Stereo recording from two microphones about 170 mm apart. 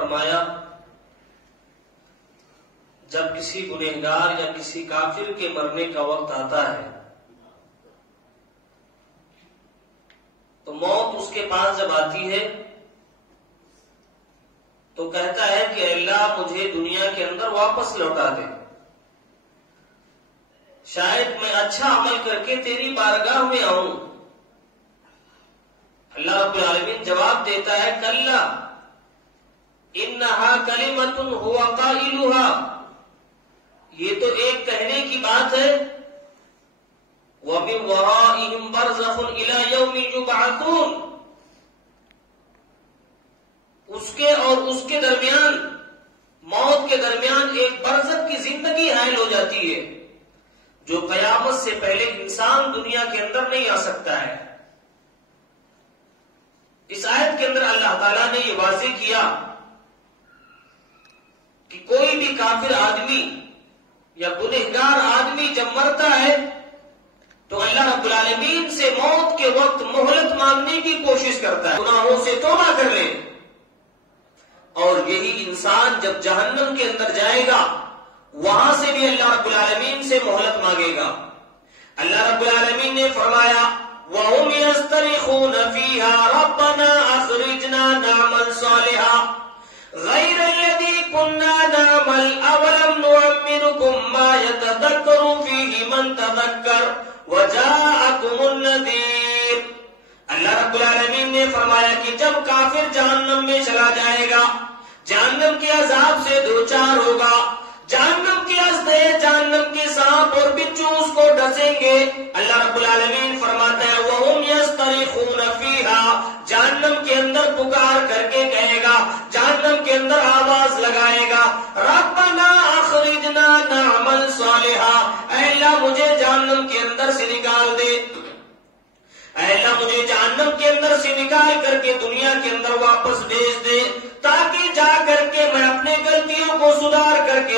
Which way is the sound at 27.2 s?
60° left (ahead or behind).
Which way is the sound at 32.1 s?
60° left (ahead or behind).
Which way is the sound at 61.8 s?
65° left (ahead or behind).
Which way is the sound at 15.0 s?
65° left (ahead or behind).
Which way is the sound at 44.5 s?
60° left (ahead or behind).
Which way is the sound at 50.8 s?
60° left (ahead or behind).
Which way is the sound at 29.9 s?
60° left (ahead or behind).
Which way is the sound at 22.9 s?
60° left (ahead or behind).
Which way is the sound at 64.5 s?
65° left (ahead or behind).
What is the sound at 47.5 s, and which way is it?
Speech, 60° left (ahead or behind).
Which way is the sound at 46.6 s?
65° left (ahead or behind).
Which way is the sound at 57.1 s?
60° left (ahead or behind).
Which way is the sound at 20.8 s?
60° left (ahead or behind).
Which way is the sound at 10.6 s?
65° left (ahead or behind).